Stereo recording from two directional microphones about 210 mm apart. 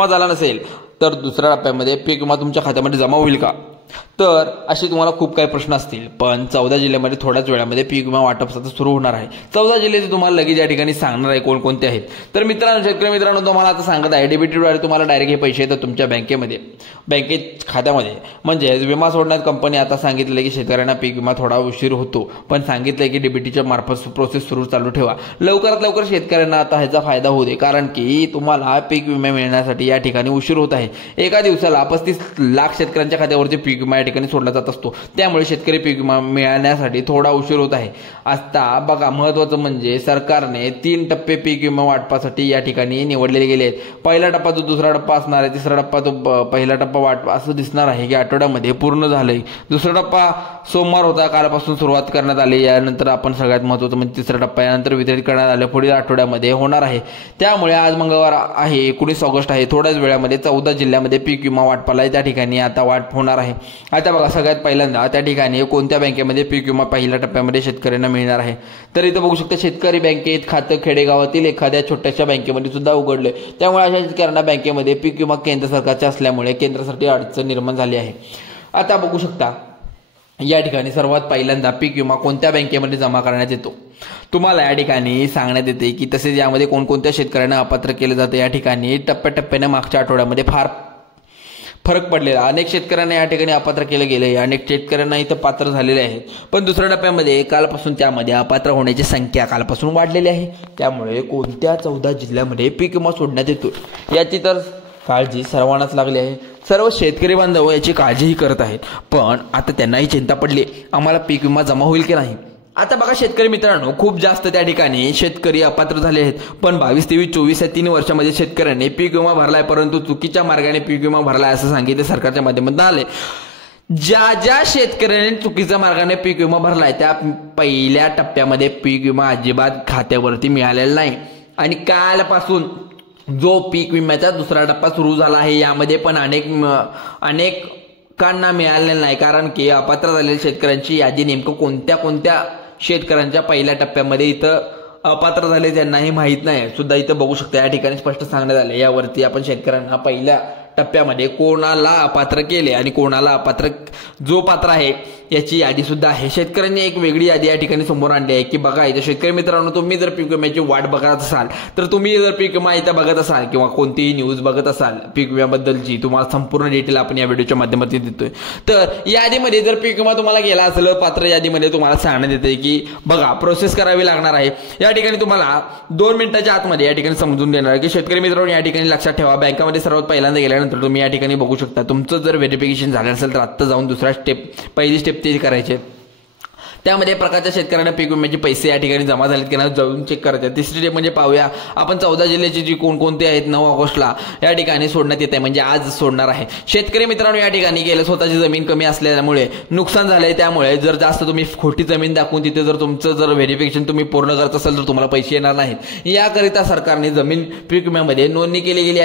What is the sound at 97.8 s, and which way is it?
Speech, 40° left (ahead or behind).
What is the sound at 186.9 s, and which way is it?
A man's voice, 60° left (ahead or behind).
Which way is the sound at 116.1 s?
65° left (ahead or behind).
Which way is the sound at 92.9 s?
40° left (ahead or behind).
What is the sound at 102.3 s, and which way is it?
A man's voice, 60° left (ahead or behind).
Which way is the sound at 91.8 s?
40° left (ahead or behind).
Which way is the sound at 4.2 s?
25° left (ahead or behind).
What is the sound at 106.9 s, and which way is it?
A man's voice, 45° left (ahead or behind).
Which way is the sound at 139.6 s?
65° left (ahead or behind).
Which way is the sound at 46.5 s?
40° left (ahead or behind).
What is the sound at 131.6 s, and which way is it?
A man's voice, 50° left (ahead or behind).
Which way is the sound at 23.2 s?
40° left (ahead or behind).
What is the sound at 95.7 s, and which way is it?
Speech, 50° left (ahead or behind).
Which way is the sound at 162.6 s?
60° left (ahead or behind).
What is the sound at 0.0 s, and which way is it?
A man's voice, 30° left (ahead or behind).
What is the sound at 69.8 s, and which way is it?
A man's voice, 45° left (ahead or behind).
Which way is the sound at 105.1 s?
30° left (ahead or behind).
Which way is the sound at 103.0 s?
40° left (ahead or behind).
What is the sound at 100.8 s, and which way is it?
A man's voice, 15° left (ahead or behind).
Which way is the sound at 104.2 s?
5° right (ahead or behind).